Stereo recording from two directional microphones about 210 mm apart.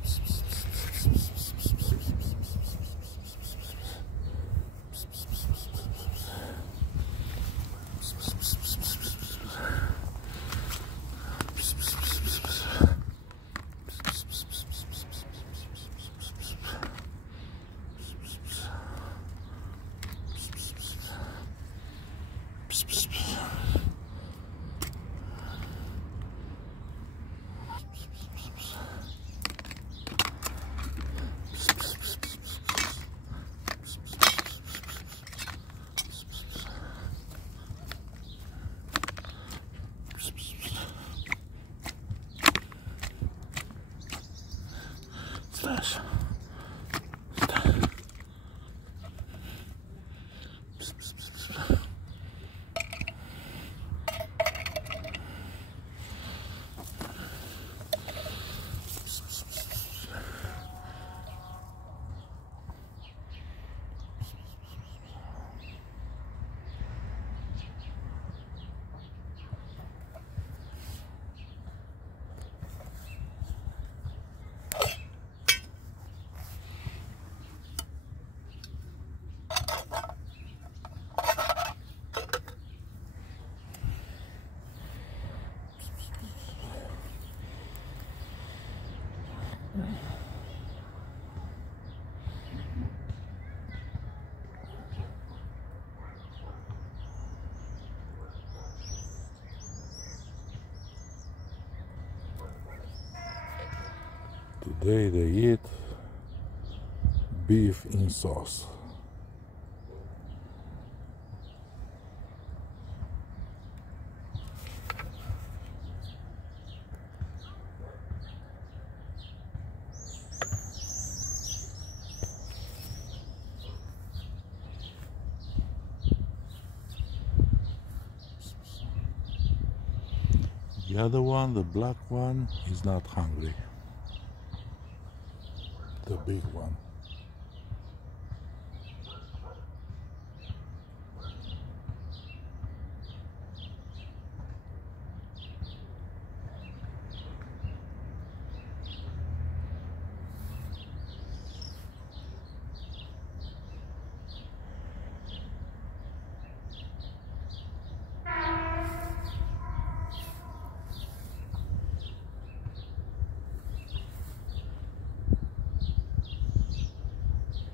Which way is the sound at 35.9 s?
20° right (ahead or behind).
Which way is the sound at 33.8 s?
15° right (ahead or behind).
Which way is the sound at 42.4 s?
Centre (ahead or behind).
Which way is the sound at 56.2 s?
25° right (ahead or behind).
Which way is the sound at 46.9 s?
5° left (ahead or behind).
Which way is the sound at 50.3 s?
20° right (ahead or behind).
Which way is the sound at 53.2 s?
30° right (ahead or behind).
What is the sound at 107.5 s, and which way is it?
Speech, 10° left (ahead or behind).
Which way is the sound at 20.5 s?
15° left (ahead or behind).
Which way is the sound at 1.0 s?
20° left (ahead or behind).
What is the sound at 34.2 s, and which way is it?
Scissors, centre (ahead or behind).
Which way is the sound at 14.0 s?
20° left (ahead or behind).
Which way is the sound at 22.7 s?
35° left (ahead or behind).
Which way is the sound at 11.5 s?
15° left (ahead or behind).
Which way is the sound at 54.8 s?
10° right (ahead or behind).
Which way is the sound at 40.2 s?
35° right (ahead or behind).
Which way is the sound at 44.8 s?
25° right (ahead or behind).